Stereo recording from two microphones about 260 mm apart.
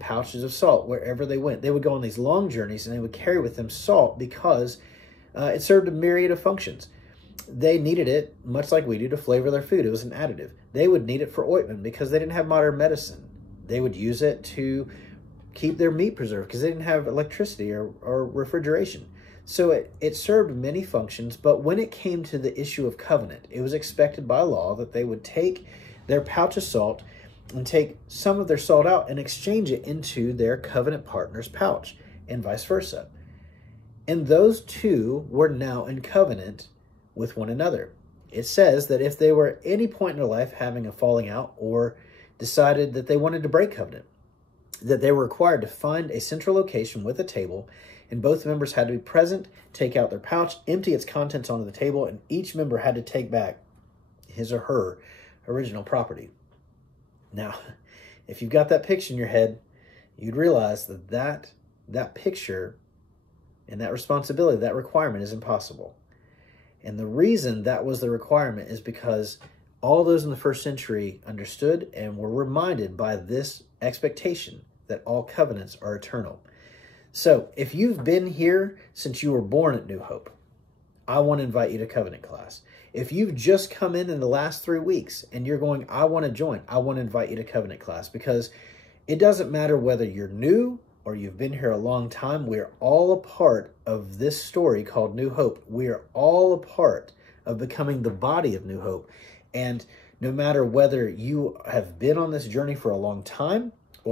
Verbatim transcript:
pouches of salt wherever they went. They would go on these long journeys and they would carry with them salt because uh, it served a myriad of functions. They needed it, much like we do, to flavor their food. It was an additive. They would need it for ointment because they didn't have modern medicine. They would use it to keep their meat preserved because they didn't have electricity or, or refrigeration. So it, it served many functions, but when it came to the issue of covenant, it was expected by law that they would take their pouch of salt and take some of their salt out and exchange it into their covenant partner's pouch, and vice versa. And those two were now in covenant with one another. It says that if they were at any point in their life having a falling out or decided that they wanted to break covenant, that they were required to find a central location with a table, and both members had to be present, take out their pouch, empty its contents onto the table, and each member had to take back his or her original property. Now, if you've got that picture in your head, you'd realize that that, that picture and that responsibility, that requirement is impossible. And the reason that was the requirement is because all those in the first century understood and were reminded by this expectation that all covenants are eternal. So if you've been here since you were born at New Hope, I want to invite you to covenant class. If you've just come in in the last three weeks and you're going, I want to join, I want to invite you to covenant class, because it doesn't matter whether you're new or you've been here a long time. We're all a part of this story called New Hope. We are all a part of becoming the body of New Hope. And no matter whether you have been on this journey for a long time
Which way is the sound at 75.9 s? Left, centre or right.
Right.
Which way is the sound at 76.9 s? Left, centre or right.
Centre.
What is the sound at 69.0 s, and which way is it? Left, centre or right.
Speech, right.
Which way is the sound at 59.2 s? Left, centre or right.
Right.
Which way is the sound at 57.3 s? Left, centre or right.
Right.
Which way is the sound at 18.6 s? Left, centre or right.
Centre.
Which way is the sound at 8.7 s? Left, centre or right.
Centre.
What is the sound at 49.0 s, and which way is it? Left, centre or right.
Speech, right.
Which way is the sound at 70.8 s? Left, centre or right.
Centre.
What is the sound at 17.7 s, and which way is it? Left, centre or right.
Speech, left.